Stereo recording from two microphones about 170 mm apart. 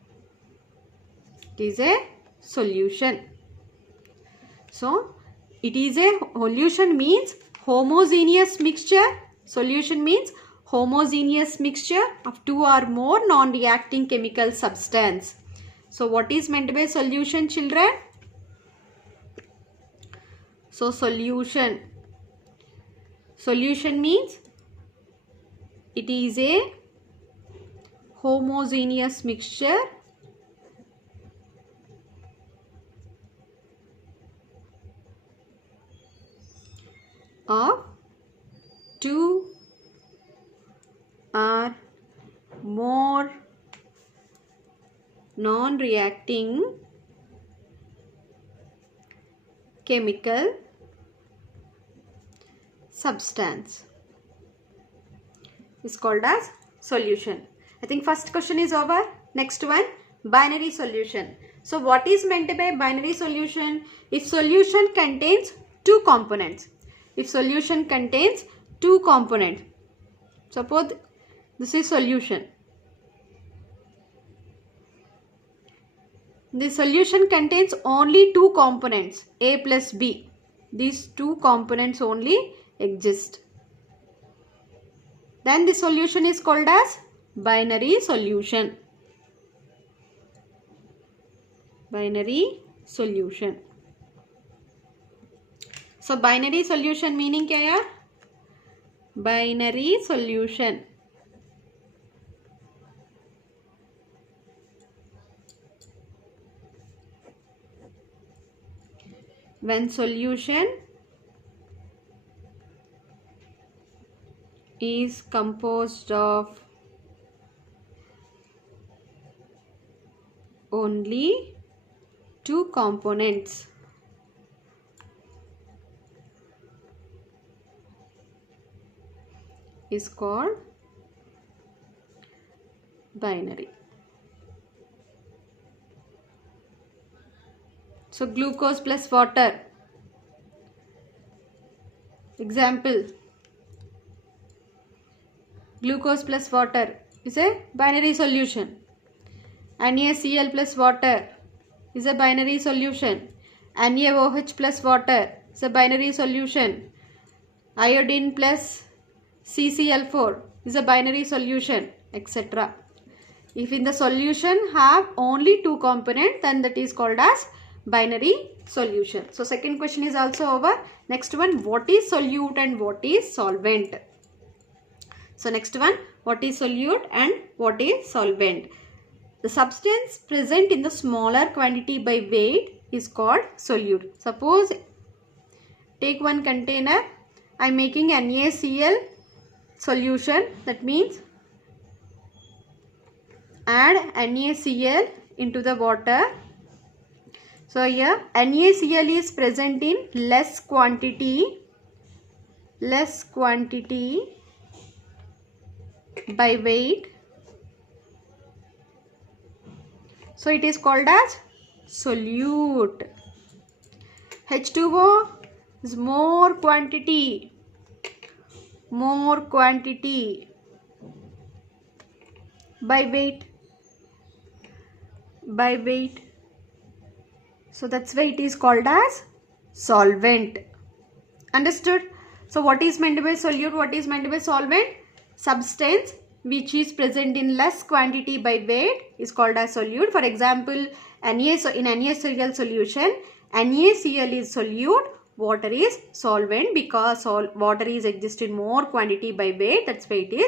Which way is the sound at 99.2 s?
35° right (ahead or behind).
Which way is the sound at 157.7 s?
30° right (ahead or behind).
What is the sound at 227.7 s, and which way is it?
A woman's voice, 15° right (ahead or behind).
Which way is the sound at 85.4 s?
25° right (ahead or behind).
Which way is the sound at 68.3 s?
30° right (ahead or behind).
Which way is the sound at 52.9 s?
25° right (ahead or behind).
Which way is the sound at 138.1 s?
30° right (ahead or behind).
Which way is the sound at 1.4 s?
25° right (ahead or behind).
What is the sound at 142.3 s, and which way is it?
A woman's voice, 30° right (ahead or behind).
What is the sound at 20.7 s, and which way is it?
Speech, 25° right (ahead or behind).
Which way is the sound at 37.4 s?
25° right (ahead or behind).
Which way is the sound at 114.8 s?
35° right (ahead or behind).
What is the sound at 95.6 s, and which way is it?
Speech, 35° right (ahead or behind).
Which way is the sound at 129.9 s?
25° right (ahead or behind).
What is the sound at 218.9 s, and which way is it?
A woman's voice, 25° right (ahead or behind).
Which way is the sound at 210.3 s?
25° right (ahead or behind).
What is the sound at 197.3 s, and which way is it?
A woman's voice, 20° right (ahead or behind).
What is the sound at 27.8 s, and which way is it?
A woman's voice, 25° right (ahead or behind).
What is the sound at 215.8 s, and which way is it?
A woman's voice, 20° right (ahead or behind).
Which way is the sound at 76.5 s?
25° right (ahead or behind).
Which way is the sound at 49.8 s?
30° right (ahead or behind).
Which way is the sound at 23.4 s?
30° right (ahead or behind).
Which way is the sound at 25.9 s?
30° right (ahead or behind).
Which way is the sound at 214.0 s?
20° right (ahead or behind).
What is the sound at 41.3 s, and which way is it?
Speech, 15° right (ahead or behind).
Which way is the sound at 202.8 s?
20° right (ahead or behind).